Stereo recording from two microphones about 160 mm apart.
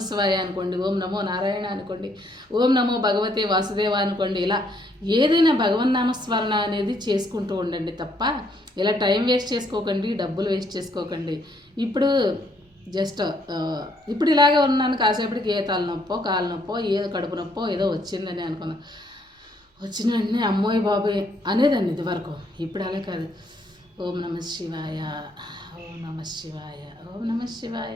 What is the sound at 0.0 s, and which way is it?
A woman's voice, 25° right (ahead or behind).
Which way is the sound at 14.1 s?
25° right (ahead or behind).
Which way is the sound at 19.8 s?
25° right (ahead or behind).